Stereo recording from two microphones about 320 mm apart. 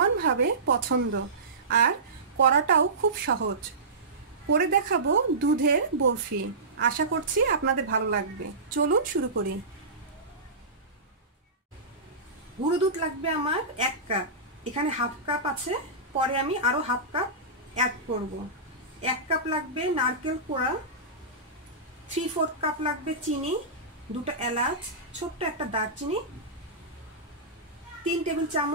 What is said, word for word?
ভাবে পছন্দ আর করাটাও খুব সহজ। করে দেখাবো দুধের বরফি। আশা করছি আপনাদের ভালো লাগবে। চলুন শুরু করি। গুঁড়ো দুধ লাগবে আমার এক কাপ, এখানে হাফ কাপ আছে, পরে আমি আরো হাফ কাপ অ্যাড করব। এক কাপ লাগবে নারকেল কোড়া, থ্রি ফোর্থ কাপ লাগবে চিনি, দুটো এলাচ, ছোট্ট একটা দারচিনি, তিন টেবিল চামচ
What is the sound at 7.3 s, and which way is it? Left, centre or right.
A woman's voice, right.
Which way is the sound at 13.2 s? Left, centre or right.
Centre.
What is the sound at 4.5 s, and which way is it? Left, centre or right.
A woman's voice, right.